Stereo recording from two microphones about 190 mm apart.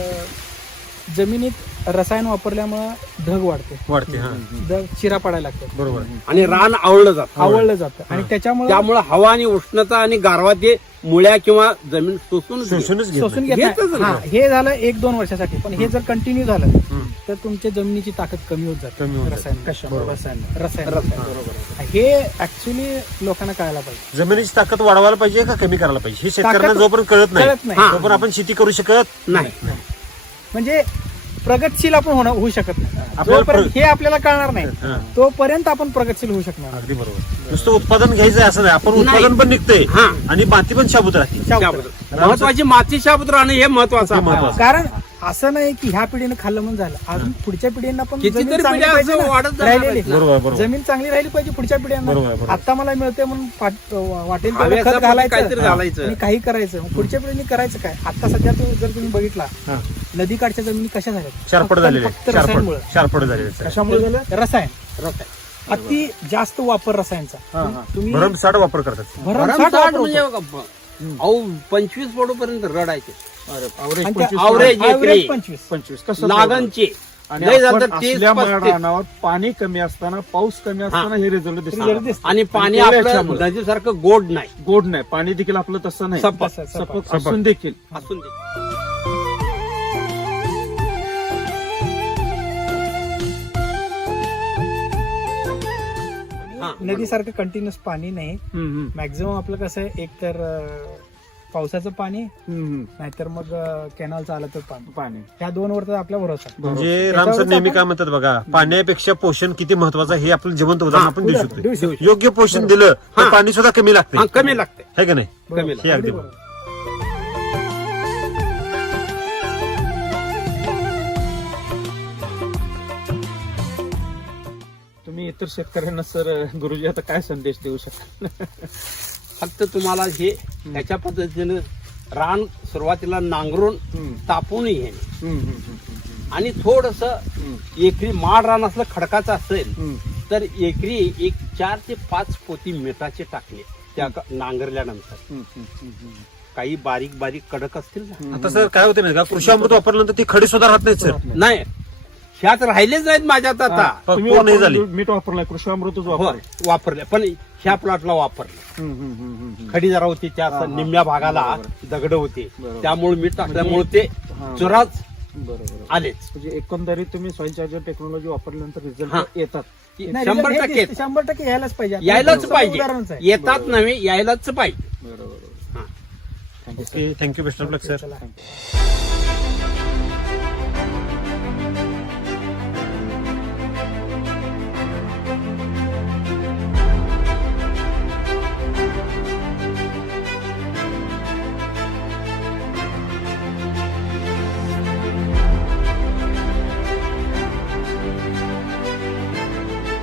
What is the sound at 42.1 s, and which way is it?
A man's voice, 10° right (ahead or behind).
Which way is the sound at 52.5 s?
5° left (ahead or behind).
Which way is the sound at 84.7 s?
25° right (ahead or behind).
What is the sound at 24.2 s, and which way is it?
Speech, 20° right (ahead or behind).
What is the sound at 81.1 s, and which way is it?
Speech, 20° right (ahead or behind).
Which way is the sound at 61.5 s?
10° right (ahead or behind).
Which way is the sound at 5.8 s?
15° right (ahead or behind).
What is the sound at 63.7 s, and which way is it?
Speech, 35° right (ahead or behind).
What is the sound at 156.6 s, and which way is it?
Speech, centre (ahead or behind).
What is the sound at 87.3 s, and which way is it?
Speech, 25° right (ahead or behind).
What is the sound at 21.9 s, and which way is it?
Speech, centre (ahead or behind).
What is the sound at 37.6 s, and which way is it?
Speech, 30° right (ahead or behind).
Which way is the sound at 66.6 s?
15° left (ahead or behind).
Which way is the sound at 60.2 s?
15° left (ahead or behind).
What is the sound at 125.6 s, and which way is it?
Speech, 20° right (ahead or behind).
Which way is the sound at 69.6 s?
Centre (ahead or behind).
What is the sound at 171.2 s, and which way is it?
Speech, 15° left (ahead or behind).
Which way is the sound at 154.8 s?
25° right (ahead or behind).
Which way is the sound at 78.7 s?
20° right (ahead or behind).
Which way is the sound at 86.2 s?
Centre (ahead or behind).